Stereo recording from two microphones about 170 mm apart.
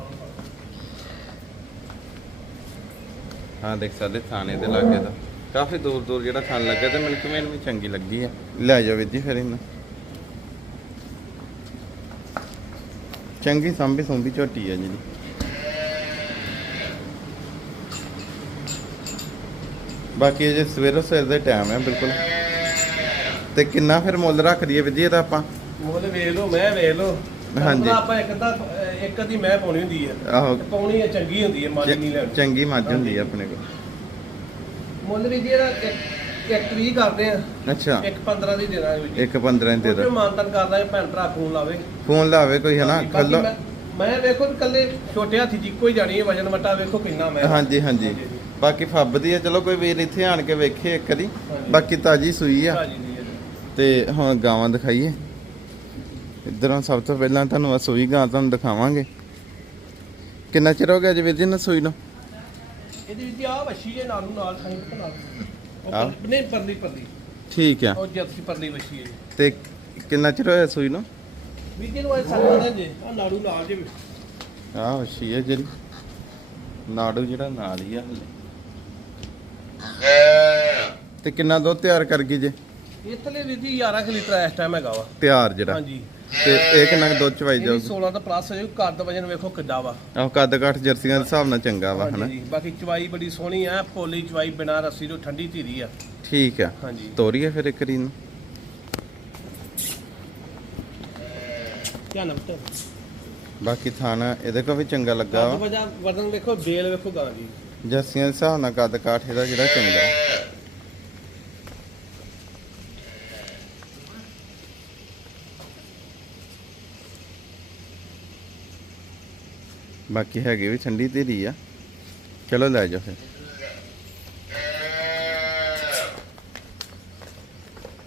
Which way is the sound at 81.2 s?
25° right (ahead or behind).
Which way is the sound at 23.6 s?
20° right (ahead or behind).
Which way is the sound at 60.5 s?
25° right (ahead or behind).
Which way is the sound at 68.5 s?
5° left (ahead or behind).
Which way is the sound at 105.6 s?
50° left (ahead or behind).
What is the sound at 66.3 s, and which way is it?
Speech, 60° left (ahead or behind).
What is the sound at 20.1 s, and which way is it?
A man's voice, 15° right (ahead or behind).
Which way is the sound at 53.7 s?
35° right (ahead or behind).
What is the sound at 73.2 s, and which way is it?
A man's voice, 70° left (ahead or behind).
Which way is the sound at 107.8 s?
20° right (ahead or behind).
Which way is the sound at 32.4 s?
15° right (ahead or behind).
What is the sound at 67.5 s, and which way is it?
A man's voice, 30° right (ahead or behind).